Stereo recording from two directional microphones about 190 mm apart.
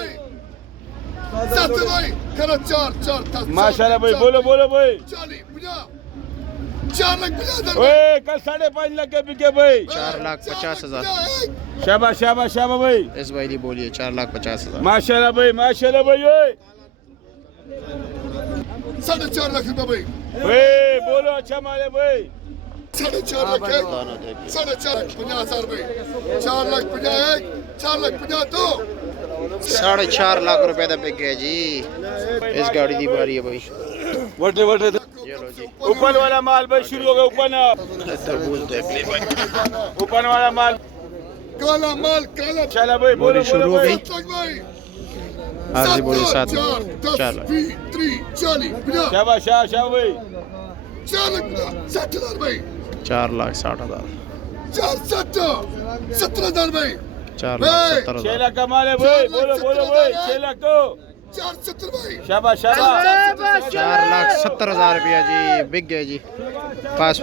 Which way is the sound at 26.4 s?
5° left (ahead or behind).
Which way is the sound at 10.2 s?
15° left (ahead or behind).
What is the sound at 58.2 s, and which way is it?
Speech, 35° right (ahead or behind).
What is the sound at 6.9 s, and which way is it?
A man's voice, centre (ahead or behind).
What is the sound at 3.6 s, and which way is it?
A man's voice, 40° right (ahead or behind).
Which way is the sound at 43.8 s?
Centre (ahead or behind).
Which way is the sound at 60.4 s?
35° right (ahead or behind).